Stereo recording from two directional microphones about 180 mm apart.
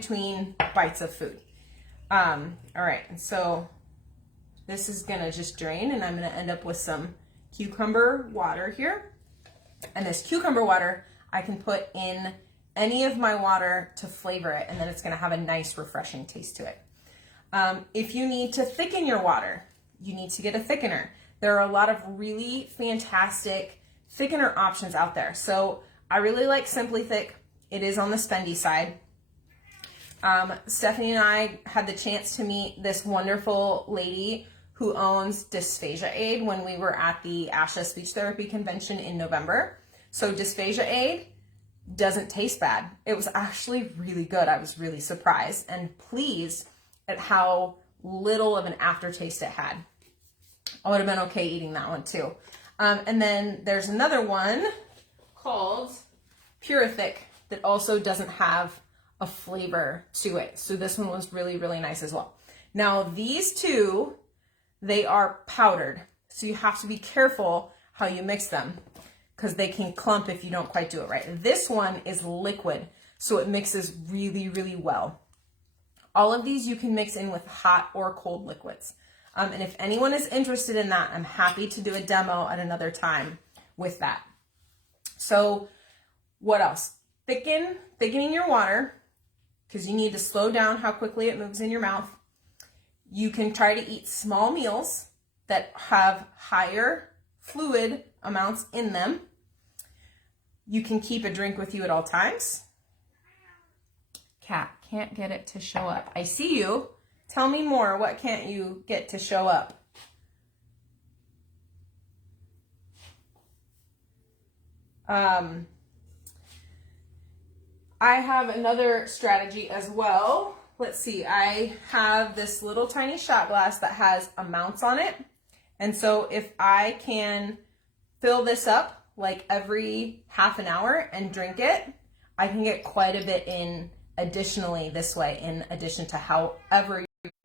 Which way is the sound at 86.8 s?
15° right (ahead or behind).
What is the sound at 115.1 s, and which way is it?
Speech, 15° right (ahead or behind).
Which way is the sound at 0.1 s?
15° right (ahead or behind).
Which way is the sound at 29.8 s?
15° right (ahead or behind).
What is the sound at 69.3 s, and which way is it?
A woman's voice, 15° right (ahead or behind).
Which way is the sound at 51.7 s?
15° right (ahead or behind).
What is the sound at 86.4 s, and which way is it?
Speech, 10° right (ahead or behind).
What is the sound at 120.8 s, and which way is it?
Speech, 10° right (ahead or behind).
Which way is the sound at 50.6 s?
15° right (ahead or behind).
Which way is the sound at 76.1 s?
15° right (ahead or behind).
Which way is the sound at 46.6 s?
15° right (ahead or behind).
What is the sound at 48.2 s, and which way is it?
A woman's voice, 20° right (ahead or behind).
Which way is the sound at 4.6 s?
15° right (ahead or behind).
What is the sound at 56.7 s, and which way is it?
A woman's voice, 15° right (ahead or behind).